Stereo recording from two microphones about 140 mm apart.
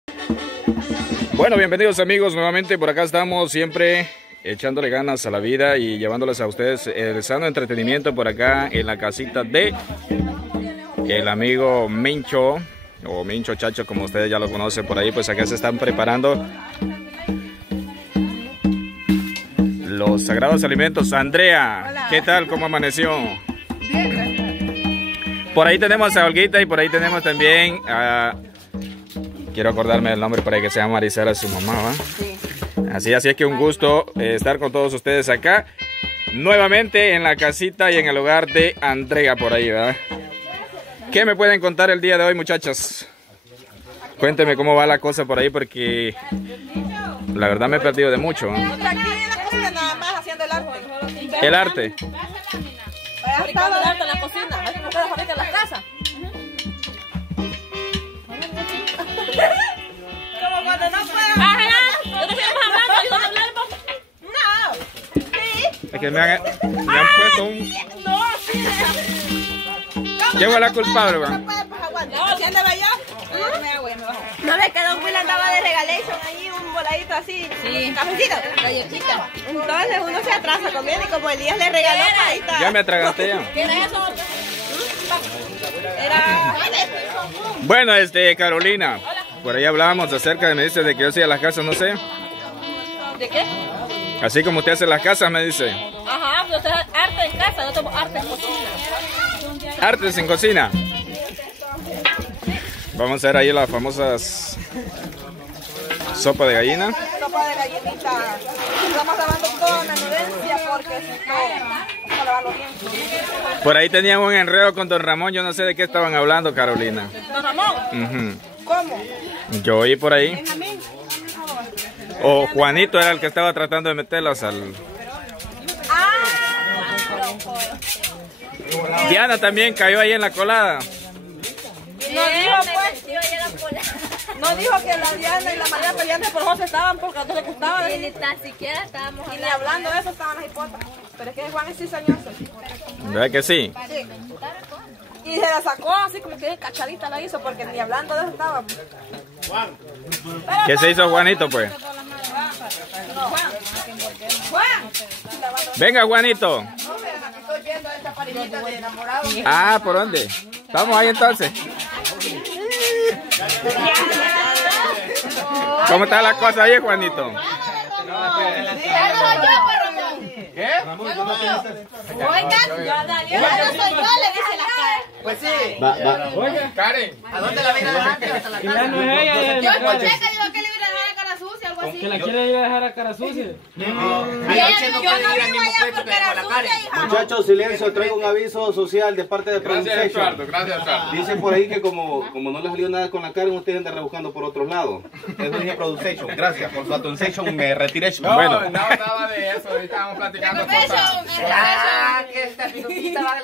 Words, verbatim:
Bueno, bienvenidos amigos, nuevamente por acá estamos siempre echándole ganas a la vida y llevándoles a ustedes el sano entretenimiento por acá en la casita de el amigo Mincho, o Mincho Chacho como ustedes ya lo conocen por ahí. Pues acá se están preparando los sagrados alimentos. Andrea, hola. ¿Qué tal? ¿Cómo amaneció? Bien, gracias. Por ahí tenemos a Olguita y por ahí tenemos también a... Quiero acordarme del nombre para que sea Marisela, su mamá, ¿va? Sí. Así, así es que un gusto eh, estar con todos ustedes acá. Nuevamente en la casita y en el hogar de Andrea por ahí, ¿verdad? ¿Qué me pueden contar el día de hoy, muchachos? Cuéntenme cómo va la cosa por ahí, porque la verdad me he perdido de mucho, ¿no? Aquí en la cocina nada más haciendo el arte. ¿El arte? Vaya aplicando el arte en la cocina. ¿Ves cómo ustedes fabrican las casas? Como cuando no puedo. Ajá, ¿no te estamos hablando? ¿Y dónde hablamos? No. Sí. Es que me han, me han puesto un... No, sí. ¿Quién fue la culpable, va? No, ¿quién andaba yo? ¿No ves que Don Will andaba de regalation ahí, un voladito así, sí, un cafecito? Entonces uno se atrasa comiendo y como Elías le regaló, ahí está. Ya me atraganté ya. ¿Quién es eso? Era... Bueno, este, Carolina, por ahí hablábamos acerca de, me dice, de que yo hacía las casas, no sé. ¿De qué? Así como usted hace las casas, me dice. Ajá, pero usted es arte en casa, no tengo arte en cocina. Artes en cocina. Vamos a ver ahí las famosas sopa de gallina. Sopa de gallinita. Estamos lavando toda la menudencia porque si no, vamos a lavarlo bien. Por ahí tenían un enredo con don Ramón, yo no sé de qué estaban hablando, Carolina. ¿Don Ramón? Uh-huh. ¿Cómo? Yo oí por ahí. O Juanito era el que estaba tratando de meterlas al... Diana también cayó ahí en la colada. No dijo, pues, no dijo que la Diana y la María peleando por José estaban porque a todos les gustaba. Ni, ni tan siquiera estábamos hablando. Y ni hablando de eso estaban las hipotas. Pero es que Juan es cizañoso. ¿Verdad que sí? Sí. Y se la sacó así como que cachadita la hizo porque ni hablando de eso estaba. Juan. ¿Qué se hizo Juanito pues? No, Juan. Juan. Venga Juanito. Ah, ¿por dónde? ¿Estamos ahí entonces? ¿Cómo está la cosa ahí, Juanito? ¿Qué? Oigan, yo no soy yo, le dice la cara. Pues sí. Va, va. Oigan, Karen, ¿a dónde la viene a dejar? Y ya no es ella. Yo escuché que dijo que le iba a dejar a cara sucia, algo así. ¿Que la quiere ir a dejar a cara sucia? No. Yo no vivo allá por cara sucia, hija. Muchachos, silencio, traigo un aviso social de parte de Production. Gracias, Eduardo, gracias, Eduardo. Dicen por ahí que como, como no les salió nada con la Karen, ustedes andan rebuscando por otros lados. Eso dije Production. Gracias, por su atención me retiré. Bueno. No, nada de eso, estábamos platicando cosas. Ah, que esta pinocita va a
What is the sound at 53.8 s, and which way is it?
Speech, 35° left (ahead or behind).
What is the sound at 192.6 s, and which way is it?
Speech, 5° right (ahead or behind).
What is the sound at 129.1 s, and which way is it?
Speech, 5° right (ahead or behind).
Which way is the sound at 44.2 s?
10° left (ahead or behind).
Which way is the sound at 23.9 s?
15° left (ahead or behind).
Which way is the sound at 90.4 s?
10° left (ahead or behind).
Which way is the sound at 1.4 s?
Centre (ahead or behind).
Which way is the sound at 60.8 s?
90° left.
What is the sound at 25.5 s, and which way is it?
Speech, centre (ahead or behind).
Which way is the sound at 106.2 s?
10° left (ahead or behind).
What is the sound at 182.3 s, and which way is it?
Speech, 65° left (ahead or behind).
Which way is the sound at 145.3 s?
15° right (ahead or behind).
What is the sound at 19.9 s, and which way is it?
Speech, 15° right (ahead or behind).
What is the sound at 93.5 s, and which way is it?
Music, 50° right (ahead or behind).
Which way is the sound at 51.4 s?
5° left (ahead or behind).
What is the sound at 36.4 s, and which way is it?
Speech, 5° left (ahead or behind).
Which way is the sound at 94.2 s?
5° left (ahead or behind).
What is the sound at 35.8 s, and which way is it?
Music, 90° right.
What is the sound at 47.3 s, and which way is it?
Speech, centre (ahead or behind).